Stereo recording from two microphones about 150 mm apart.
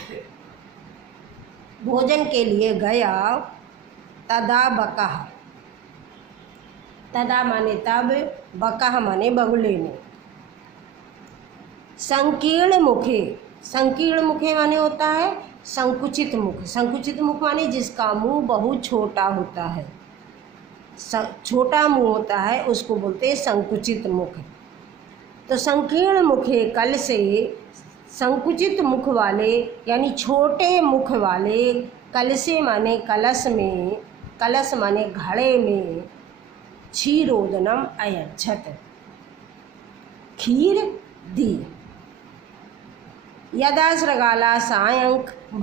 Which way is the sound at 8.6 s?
40° right (ahead or behind).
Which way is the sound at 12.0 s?
35° right (ahead or behind).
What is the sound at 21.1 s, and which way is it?
A woman's voice, 20° right (ahead or behind).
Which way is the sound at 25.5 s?
20° right (ahead or behind).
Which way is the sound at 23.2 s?
20° right (ahead or behind).